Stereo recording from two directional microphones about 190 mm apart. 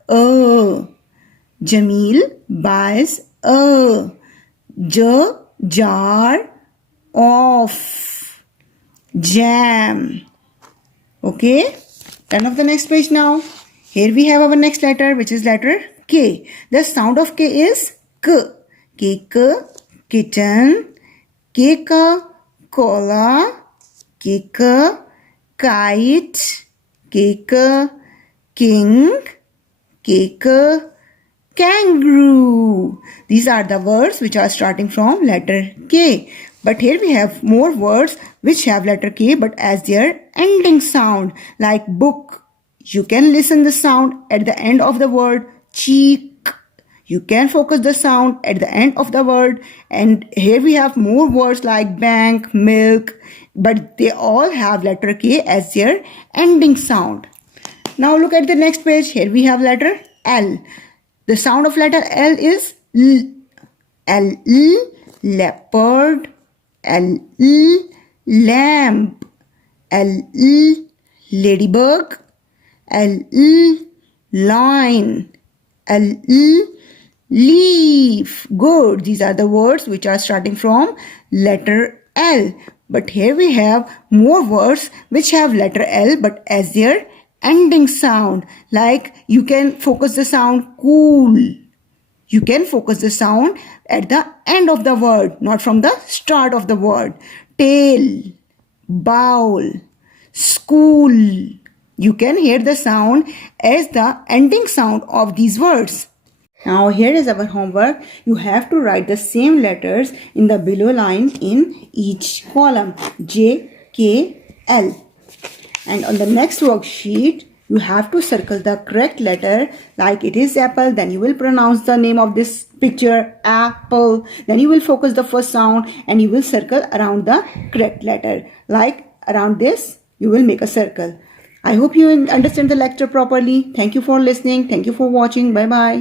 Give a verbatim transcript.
a. Jamil buys a. J jar of. Jam. Okay, turn off the next page now. Here we have our next letter, which is letter K. The sound of K is K. Cake, kitten, cake, cola, cake, kite, cake, king, cake, kangaroo. These are the words which are starting from letter K. But here we have more words which have letter K but as their ending sound, like book. You can listen the sound at the end of the word cheek. You can focus the sound at the end of the word. And here we have more words like bank, milk, but they all have letter K as their ending sound. Now look at the next page. Here we have letter L. The sound of letter L is L. L, L, leopard. L, L, lamp. L, L, ladybug. L, L, line. L, L, leaf. Good. These are the words which are starting from letter L. But here we have more words which have letter L but as their ending sound. Like you can focus the sound cool. You can focus the sound at the end of the word, not from the start of the word. Tail, bowl, school. You can hear the sound as the ending sound of these words. Now here is our homework. You have to write the same letters in the below line in each column. J, K, L. And on the next worksheet, you have to circle the correct letter, like it is apple. Then you will pronounce the name of this picture, apple. Then you will focus the first sound and you will circle around the correct letter. Like around this, you will make a circle. I hope you understand the lecture properly. Thank you for listening. Thank you for watching. Bye-bye.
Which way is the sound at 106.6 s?
20° left (ahead or behind).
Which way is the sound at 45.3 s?
40° left (ahead or behind).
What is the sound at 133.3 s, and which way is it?
Speech, 25° left (ahead or behind).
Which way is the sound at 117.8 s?
25° left (ahead or behind).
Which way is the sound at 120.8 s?
20° left (ahead or behind).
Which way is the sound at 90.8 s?
45° left (ahead or behind).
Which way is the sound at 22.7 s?
45° left (ahead or behind).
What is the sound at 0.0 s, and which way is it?
Throat clearing, 45° left (ahead or behind).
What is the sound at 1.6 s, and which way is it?
Speech, 45° left (ahead or behind).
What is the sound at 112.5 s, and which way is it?
Speech, 35° left (ahead or behind).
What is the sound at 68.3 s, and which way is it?
Speech, 45° left (ahead or behind).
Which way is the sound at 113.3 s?
30° left (ahead or behind).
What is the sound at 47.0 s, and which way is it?
Speech, 45° left (ahead or behind).